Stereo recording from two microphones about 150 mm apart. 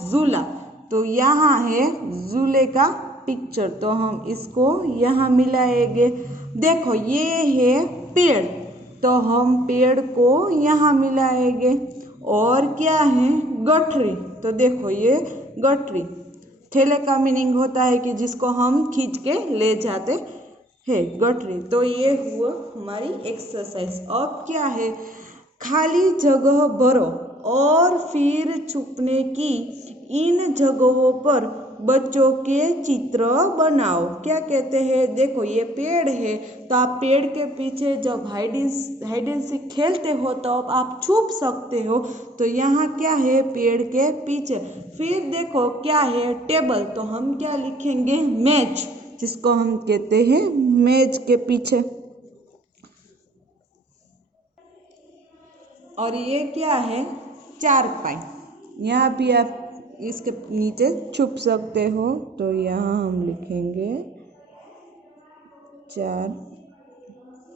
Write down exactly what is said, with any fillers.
जुला, तो यहाँ है जुले का पिक्चर, तो हम इसको यहाँ मिलाएंगे। देखो ये है पेड़, तो हम पेड़ को यहाँ मिलाएंगे। और क्या है गठरी, तो देखो ये गठरी, ठेले का मीनिंग होता है कि जिसको हम खींच के ले जाते हैं, गठरी। तो ये हुआ हमारी एक्सरसाइज। अब क्या है, खाली जगह भरो और फिर छुपने की इन जगहों पर बच्चों के चित्र बनाओ। क्या कहते हैं, देखो ये पेड़ है, तो आप पेड़ के पीछे जब हाइड हाइड एंड सीक खेलते हो तो आप छुप सकते हो, तो यहाँ क्या है पेड़ के पीछे। फिर देखो क्या है टेबल, तो हम क्या लिखेंगे मेज, जिसको हम कहते हैं मेज के पीछे। और ये क्या है चारपाई, यहाँ भी आप इसके नीचे छुप सकते हो, तो यहाँ हम लिखेंगे चार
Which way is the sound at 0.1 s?
45° right (ahead or behind).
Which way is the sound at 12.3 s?
60° right (ahead or behind).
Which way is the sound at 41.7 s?
50° right (ahead or behind).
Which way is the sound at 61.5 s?
90° right.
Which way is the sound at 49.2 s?
90° right.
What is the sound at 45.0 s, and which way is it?
A woman's voice, 45° right (ahead or behind).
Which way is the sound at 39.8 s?
40° right (ahead or behind).